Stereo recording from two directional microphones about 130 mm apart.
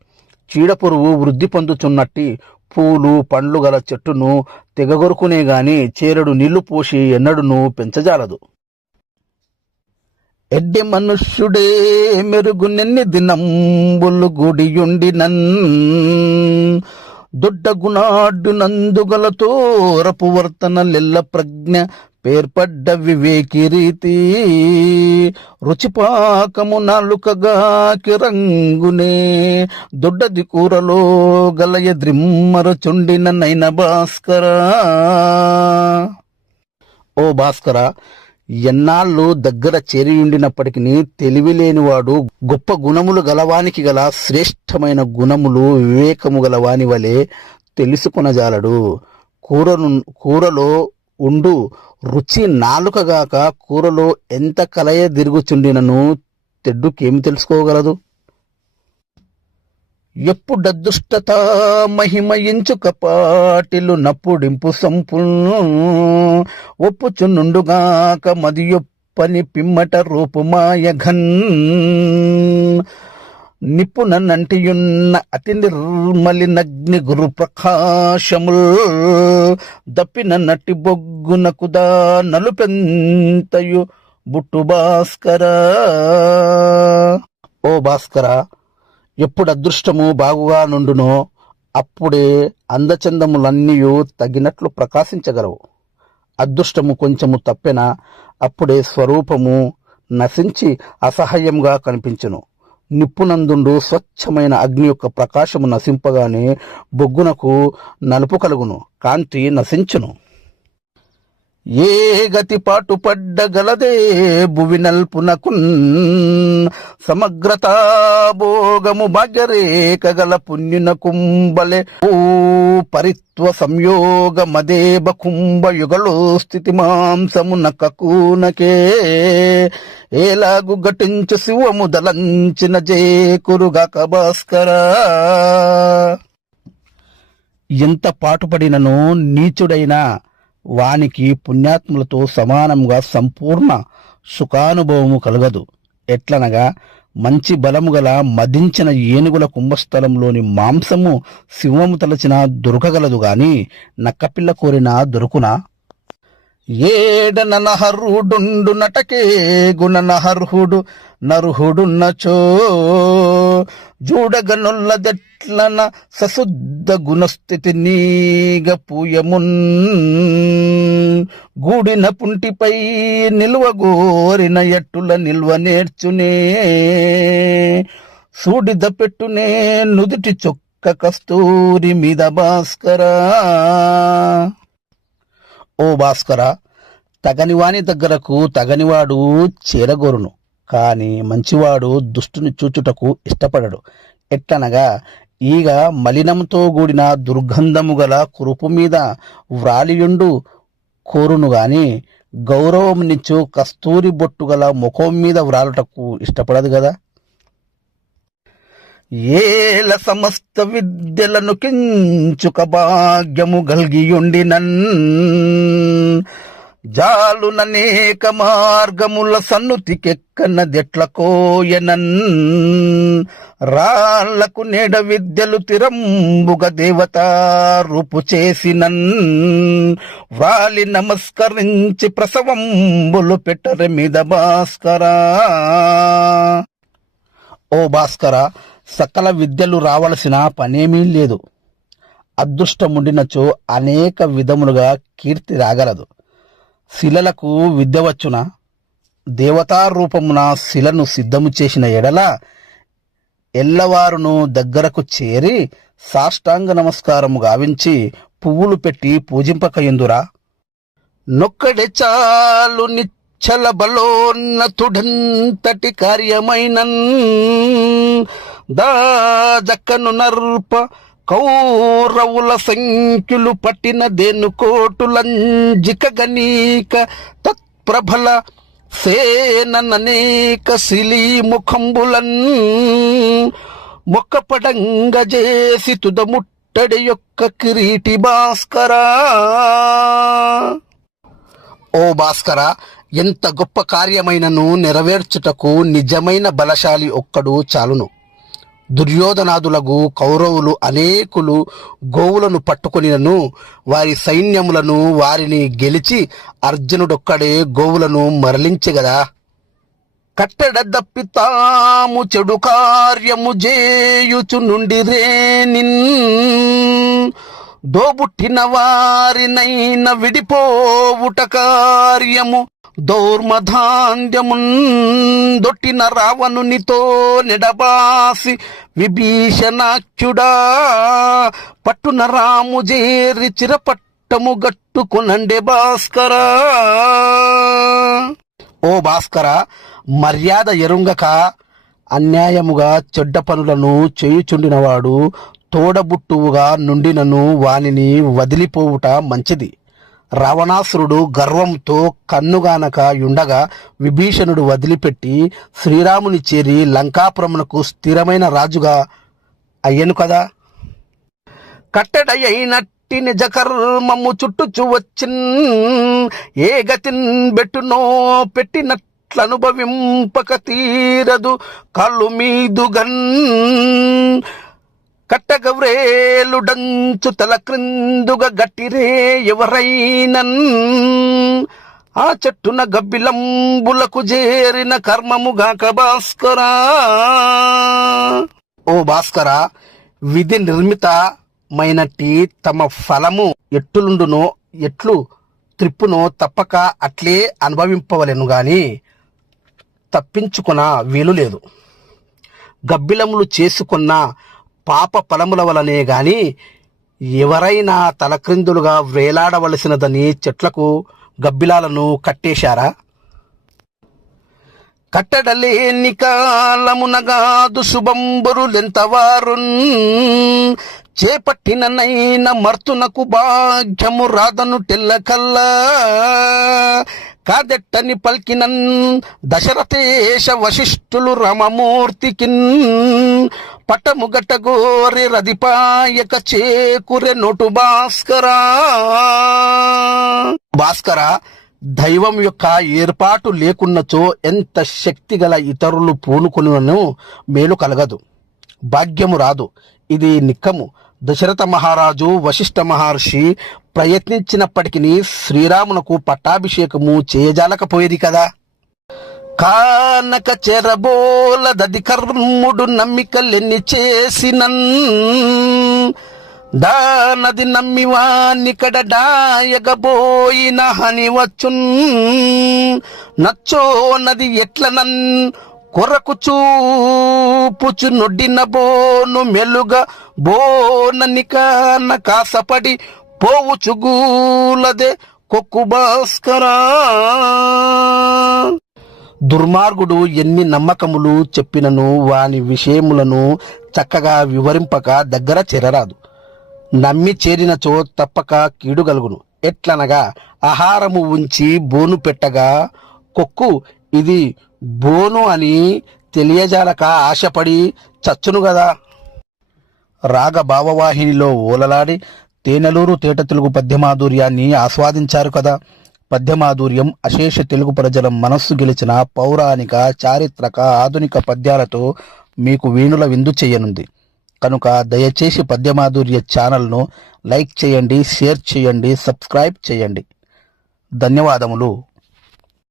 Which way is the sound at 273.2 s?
50° right (ahead or behind).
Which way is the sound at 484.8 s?
30° right (ahead or behind).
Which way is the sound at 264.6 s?
45° right (ahead or behind).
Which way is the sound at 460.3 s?
30° right (ahead or behind).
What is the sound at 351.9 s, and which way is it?
Speech, 30° right (ahead or behind).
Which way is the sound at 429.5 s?
40° right (ahead or behind).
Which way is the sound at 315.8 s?
20° right (ahead or behind).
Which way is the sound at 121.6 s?
20° right (ahead or behind).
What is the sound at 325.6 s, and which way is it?
Speech, 35° right (ahead or behind).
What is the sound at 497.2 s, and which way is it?
Speech, 40° right (ahead or behind).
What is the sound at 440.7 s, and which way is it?
Speech, 40° right (ahead or behind).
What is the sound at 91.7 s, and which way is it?
Speech, 30° right (ahead or behind).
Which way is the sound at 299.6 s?
30° right (ahead or behind).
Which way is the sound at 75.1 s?
20° right (ahead or behind).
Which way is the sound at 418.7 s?
35° right (ahead or behind).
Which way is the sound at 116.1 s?
10° right (ahead or behind).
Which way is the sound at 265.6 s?
50° right (ahead or behind).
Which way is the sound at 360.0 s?
15° right (ahead or behind).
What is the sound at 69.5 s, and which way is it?
Speech, 20° right (ahead or behind).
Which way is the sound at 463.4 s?
35° right (ahead or behind).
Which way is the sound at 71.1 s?
5° right (ahead or behind).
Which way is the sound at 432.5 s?
15° right (ahead or behind).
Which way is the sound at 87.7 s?
30° right (ahead or behind).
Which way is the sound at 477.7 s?
35° right (ahead or behind).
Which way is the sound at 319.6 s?
30° right (ahead or behind).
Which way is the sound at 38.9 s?
30° right (ahead or behind).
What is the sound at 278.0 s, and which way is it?
Music, 40° right (ahead or behind).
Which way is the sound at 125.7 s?
25° right (ahead or behind).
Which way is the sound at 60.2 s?
30° right (ahead or behind).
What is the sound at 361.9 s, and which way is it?
Speech, 15° right (ahead or behind).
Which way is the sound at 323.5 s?
35° right (ahead or behind).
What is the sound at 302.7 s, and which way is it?
Music, 35° right (ahead or behind).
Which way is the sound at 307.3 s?
35° right (ahead or behind).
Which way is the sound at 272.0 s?
50° right (ahead or behind).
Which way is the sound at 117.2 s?
15° right (ahead or behind).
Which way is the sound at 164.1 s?
25° right (ahead or behind).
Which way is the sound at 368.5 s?
Centre (ahead or behind).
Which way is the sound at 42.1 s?
40° right (ahead or behind).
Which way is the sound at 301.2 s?
30° right (ahead or behind).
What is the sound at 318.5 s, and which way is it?
Music, 35° right (ahead or behind).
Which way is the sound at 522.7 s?
30° right (ahead or behind).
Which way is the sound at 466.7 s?
30° right (ahead or behind).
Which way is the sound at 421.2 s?
30° right (ahead or behind).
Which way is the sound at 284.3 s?
50° right (ahead or behind).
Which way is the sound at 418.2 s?
10° right (ahead or behind).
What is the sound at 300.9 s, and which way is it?
Music, 35° right (ahead or behind).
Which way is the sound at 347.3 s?
25° right (ahead or behind).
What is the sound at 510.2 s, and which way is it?
Speech, 25° right (ahead or behind).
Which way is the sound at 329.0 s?
35° right (ahead or behind).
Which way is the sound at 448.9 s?
40° right (ahead or behind).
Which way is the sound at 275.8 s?
50° right (ahead or behind).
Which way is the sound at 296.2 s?
30° right (ahead or behind).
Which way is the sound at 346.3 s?
40° right (ahead or behind).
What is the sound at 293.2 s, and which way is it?
A man's voice, 15° right (ahead or behind).